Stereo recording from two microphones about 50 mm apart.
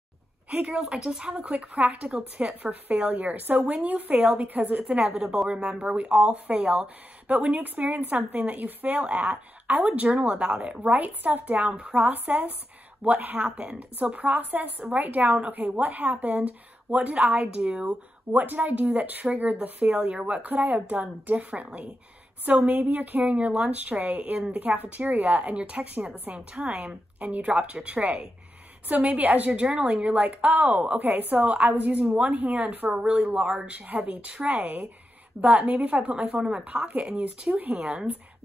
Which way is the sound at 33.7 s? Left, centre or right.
Right.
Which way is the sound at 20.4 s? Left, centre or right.
Right.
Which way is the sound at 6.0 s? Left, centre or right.
Right.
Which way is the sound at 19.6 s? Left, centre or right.
Right.